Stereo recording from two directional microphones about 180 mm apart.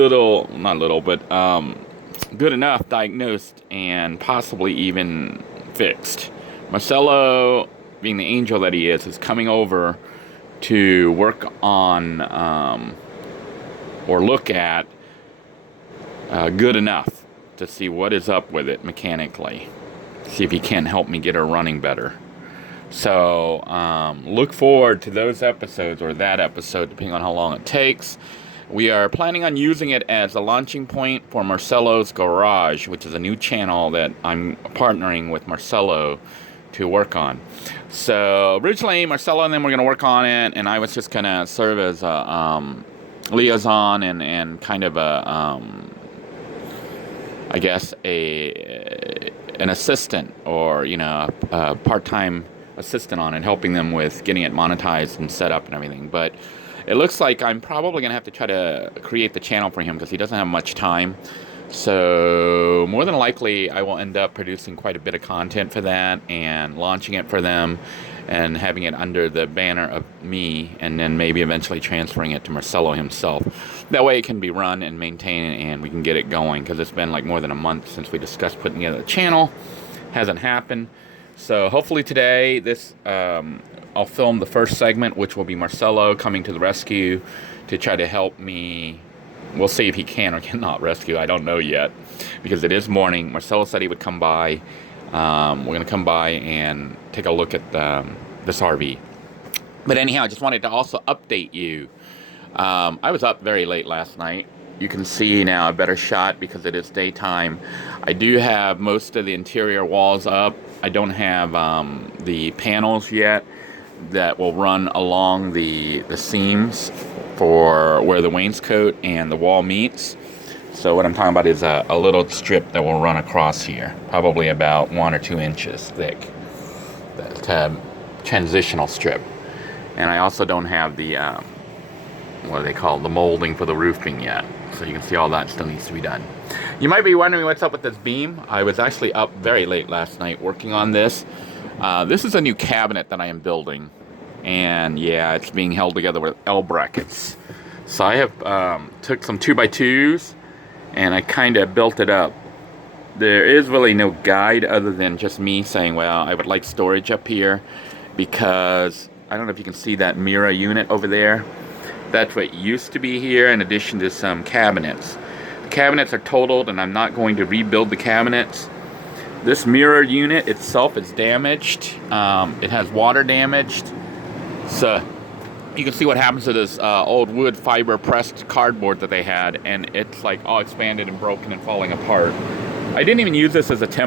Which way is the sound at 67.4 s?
55° right (ahead or behind).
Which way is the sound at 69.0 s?
50° right (ahead or behind).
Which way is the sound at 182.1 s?
45° right (ahead or behind).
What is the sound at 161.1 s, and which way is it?
Speech, 15° right (ahead or behind).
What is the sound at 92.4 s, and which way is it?
Speech, 40° right (ahead or behind).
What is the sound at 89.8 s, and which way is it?
Speech, 40° right (ahead or behind).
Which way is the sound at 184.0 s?
90° right.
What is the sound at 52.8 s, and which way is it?
Speech, 70° right (ahead or behind).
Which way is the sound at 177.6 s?
35° right (ahead or behind).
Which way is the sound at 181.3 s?
65° right (ahead or behind).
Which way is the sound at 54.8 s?
35° right (ahead or behind).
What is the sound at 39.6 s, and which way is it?
Speech, 50° right (ahead or behind).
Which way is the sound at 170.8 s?
30° right (ahead or behind).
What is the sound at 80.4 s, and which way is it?
Speech, 50° right (ahead or behind).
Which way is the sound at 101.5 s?
45° right (ahead or behind).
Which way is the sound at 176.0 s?
60° right (ahead or behind).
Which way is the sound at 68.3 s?
45° right (ahead or behind).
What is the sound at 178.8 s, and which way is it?
Speech, 55° right (ahead or behind).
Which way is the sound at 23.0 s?
55° right (ahead or behind).